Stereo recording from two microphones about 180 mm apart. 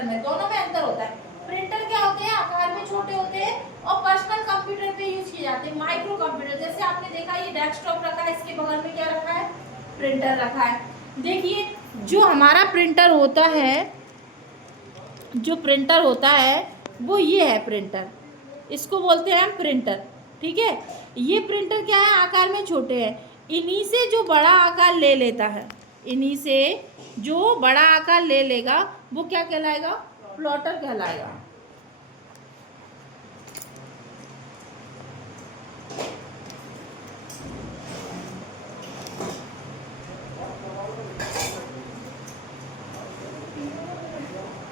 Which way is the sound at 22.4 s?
25° right (ahead or behind).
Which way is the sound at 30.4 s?
15° right (ahead or behind).